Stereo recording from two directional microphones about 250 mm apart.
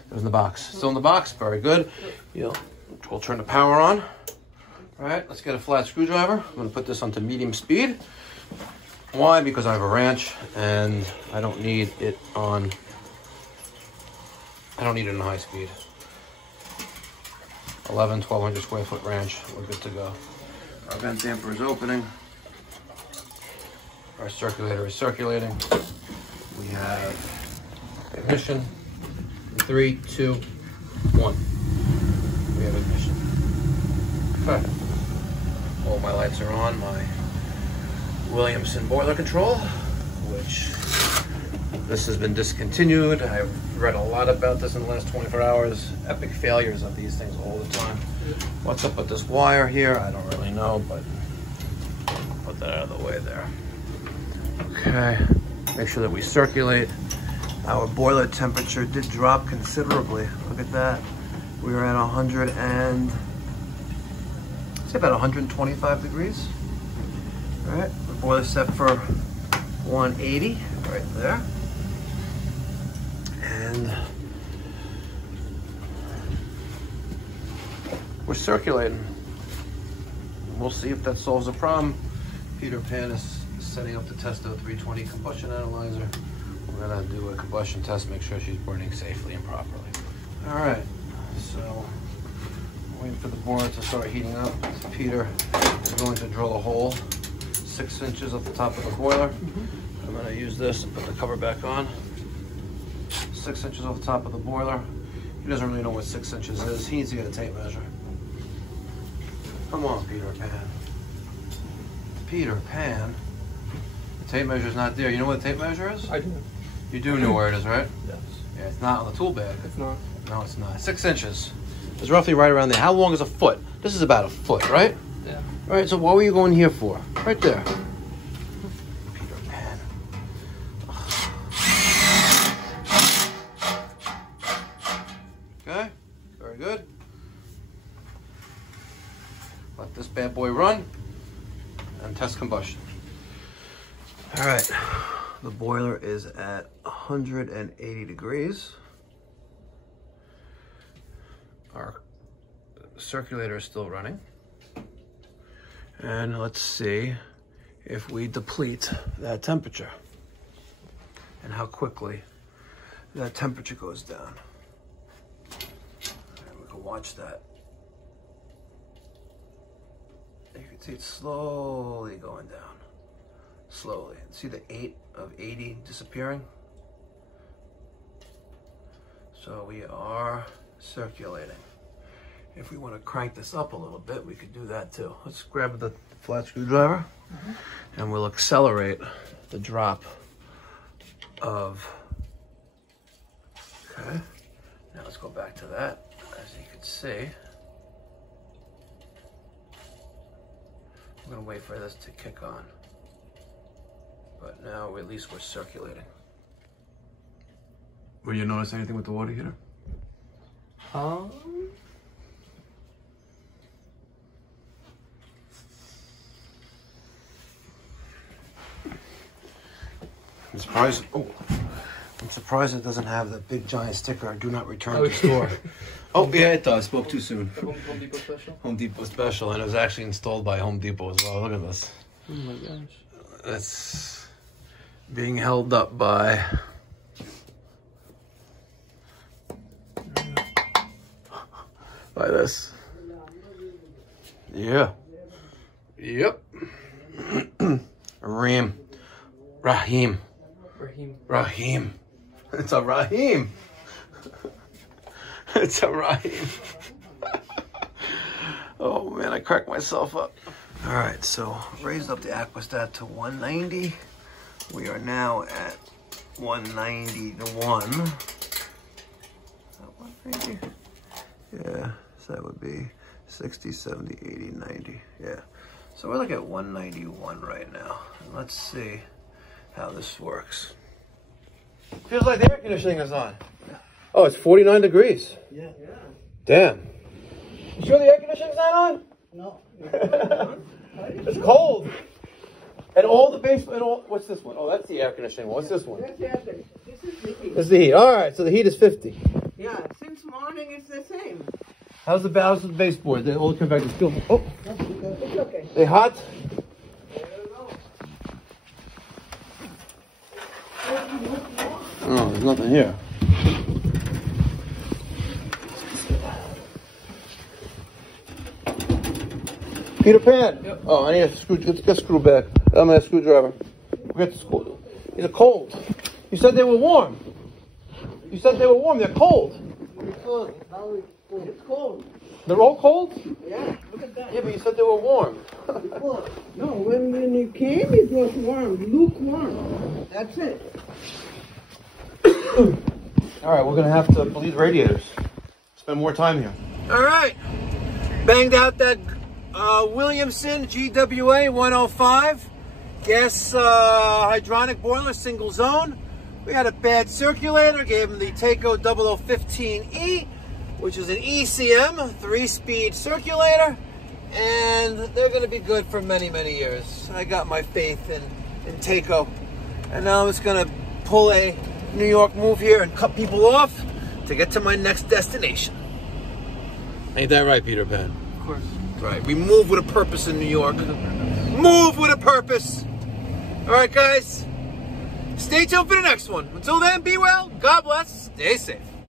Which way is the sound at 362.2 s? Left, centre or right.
Centre.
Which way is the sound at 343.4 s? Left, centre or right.
Centre.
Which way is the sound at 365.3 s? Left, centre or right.
Centre.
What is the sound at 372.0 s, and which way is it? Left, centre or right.
Speech, centre.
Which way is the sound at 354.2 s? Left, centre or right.
Centre.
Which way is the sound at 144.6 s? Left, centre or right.
Centre.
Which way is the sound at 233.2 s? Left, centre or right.
Centre.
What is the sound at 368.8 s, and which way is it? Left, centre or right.
Speech, centre.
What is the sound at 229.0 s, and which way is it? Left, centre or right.
Speech, centre.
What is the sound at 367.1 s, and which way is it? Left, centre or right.
Speech, centre.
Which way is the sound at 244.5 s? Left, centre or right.
Centre.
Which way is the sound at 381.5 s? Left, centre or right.
Centre.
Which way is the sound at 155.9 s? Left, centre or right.
Centre.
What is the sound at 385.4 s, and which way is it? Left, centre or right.
Speech, centre.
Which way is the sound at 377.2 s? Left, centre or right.
Left.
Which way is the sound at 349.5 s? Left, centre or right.
Centre.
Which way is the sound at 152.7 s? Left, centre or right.
Centre.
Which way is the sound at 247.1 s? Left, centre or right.
Centre.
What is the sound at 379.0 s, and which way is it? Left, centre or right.
Speech, centre.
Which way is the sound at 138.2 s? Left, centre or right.
Centre.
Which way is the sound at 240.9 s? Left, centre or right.
Centre.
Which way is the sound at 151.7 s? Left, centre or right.
Centre.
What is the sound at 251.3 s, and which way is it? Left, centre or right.
Speech, centre.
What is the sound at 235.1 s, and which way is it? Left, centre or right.
Speech, centre.